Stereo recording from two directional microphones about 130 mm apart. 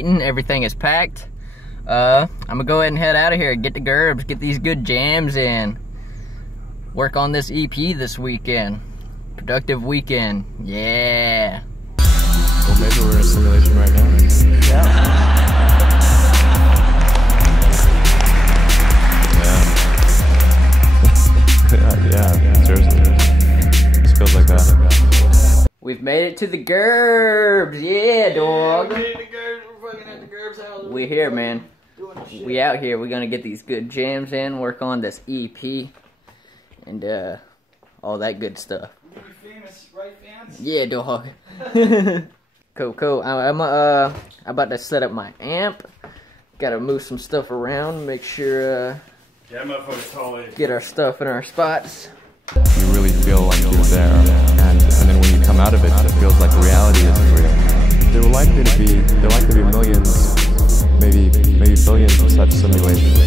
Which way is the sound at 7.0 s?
35° left (ahead or behind).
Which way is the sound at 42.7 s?
20° left (ahead or behind).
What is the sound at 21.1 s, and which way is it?
Music, centre (ahead or behind).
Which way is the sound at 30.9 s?
20° left (ahead or behind).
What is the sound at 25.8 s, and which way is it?
Speech, 25° left (ahead or behind).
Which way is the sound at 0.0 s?
30° left (ahead or behind).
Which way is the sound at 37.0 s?
30° left (ahead or behind).